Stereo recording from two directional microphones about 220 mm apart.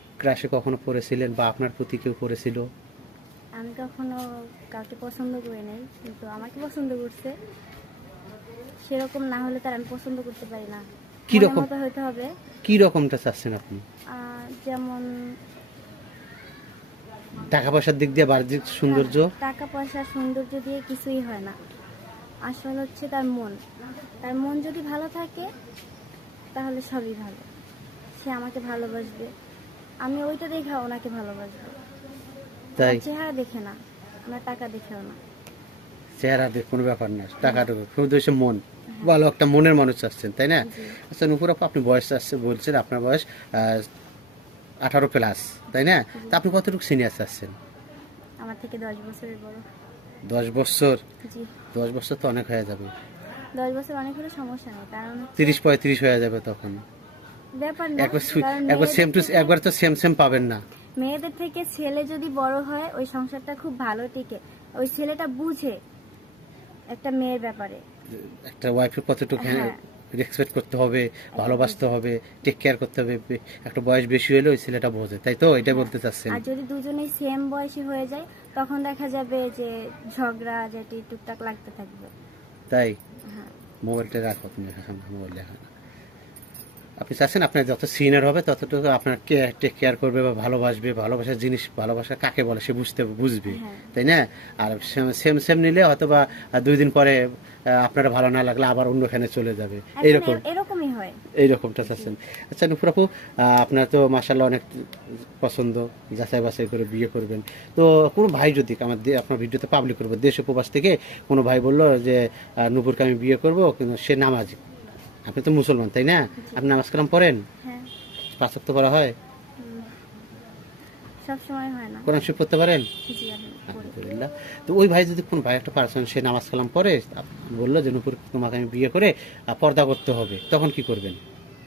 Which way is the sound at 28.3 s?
15° right (ahead or behind).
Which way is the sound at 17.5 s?
35° right (ahead or behind).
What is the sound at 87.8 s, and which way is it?
Speech, 45° right (ahead or behind).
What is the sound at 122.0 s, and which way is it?
Speech, 35° right (ahead or behind).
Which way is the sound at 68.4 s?
45° right (ahead or behind).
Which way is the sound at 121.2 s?
10° right (ahead or behind).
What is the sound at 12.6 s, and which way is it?
Speech, 35° right (ahead or behind).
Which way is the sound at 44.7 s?
50° right (ahead or behind).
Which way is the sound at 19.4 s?
15° right (ahead or behind).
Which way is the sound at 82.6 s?
50° right (ahead or behind).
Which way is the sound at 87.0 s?
45° right (ahead or behind).